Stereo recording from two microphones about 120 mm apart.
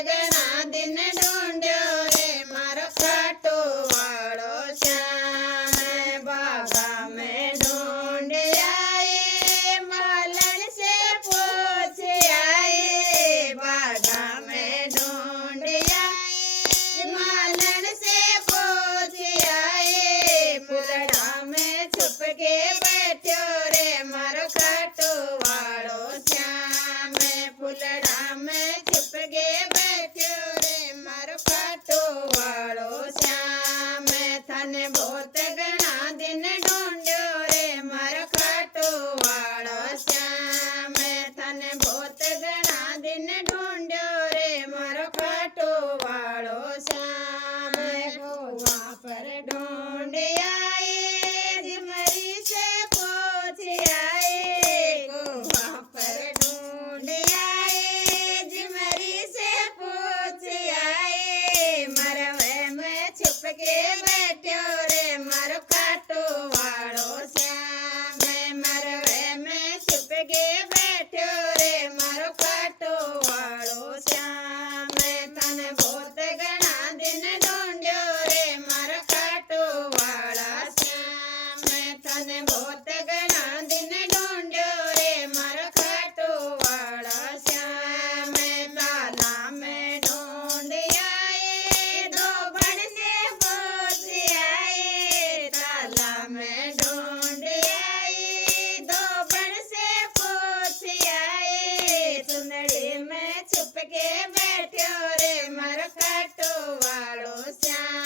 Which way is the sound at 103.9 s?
20° right (ahead or behind).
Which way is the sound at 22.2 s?
25° right (ahead or behind).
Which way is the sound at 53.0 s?
25° right (ahead or behind).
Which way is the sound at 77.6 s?
20° right (ahead or behind).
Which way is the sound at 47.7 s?
25° right (ahead or behind).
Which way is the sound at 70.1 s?
20° right (ahead or behind).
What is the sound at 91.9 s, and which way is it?
Female singing, 20° right (ahead or behind).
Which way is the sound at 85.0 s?
25° right (ahead or behind).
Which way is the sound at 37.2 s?
25° right (ahead or behind).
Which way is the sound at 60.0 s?
25° right (ahead or behind).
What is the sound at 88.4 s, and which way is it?
Music, 25° right (ahead or behind).